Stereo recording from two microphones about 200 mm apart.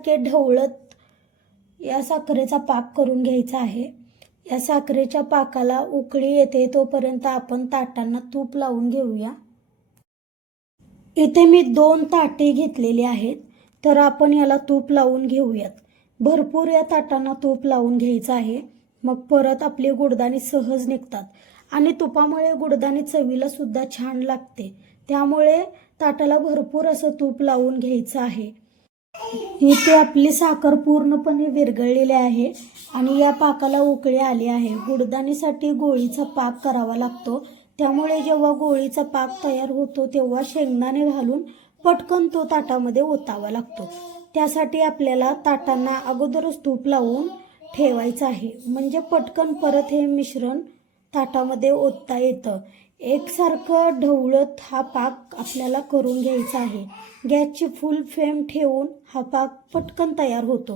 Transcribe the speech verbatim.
के ढवळत या साखरेचा पाक करून घ्यायचा आहे। या साखरेच्या पाकाला उकळी येते तोपर्यंत आपण ताटांना तूप लावून घेऊया। इथे मी दोन ताटे घेतलेली आहेत, तर आपण याला तूप लावून घेऊयात। भरपूर या ताटांना तूप लावून घ्यायचं आहे, मग परत आपली गुडदाणी सहज निघतात आणि तुपामुळे गुडदाणी चवीला सुद्धा छान लागते। त्यामुळे ताटाला भरपूर असं तूप लावून घ्यायचं आहे। इथे आपली साखर पूर्णपणे विरघळलेली आहे आणि या पाकाला उकळी आली आहे। गुडदाणीसाठी गोळीचा पाक करावा लागतो, त्यामुळे जेव्हा गोळीचा पाक तयार होतो तेव्हा शेंगदाणे घालून पटकन तो ताटामध्ये ओतावा लागतो। त्यासाठी आपल्याला ताटांना अगोदरच तूप लावून ठेवायचं आहे, म्हणजे पटकन परत हे मिश्रण ताटामध्ये ओतता येतं। एकसारखं ढवळत हा पाक आपल्याला करून घ्यायचा आहे। गॅसची फुल फ्लेम ठेवून हा पाक पटकन तयार होतो।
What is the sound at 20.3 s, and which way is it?
A woman's voice, 45° right (ahead or behind).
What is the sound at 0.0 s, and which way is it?
A woman's voice, 35° right (ahead or behind).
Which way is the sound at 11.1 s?
30° right (ahead or behind).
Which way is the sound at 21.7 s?
60° right (ahead or behind).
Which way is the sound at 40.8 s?
40° right (ahead or behind).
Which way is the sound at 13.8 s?
40° right (ahead or behind).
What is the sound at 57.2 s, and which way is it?
Speech, 35° right (ahead or behind).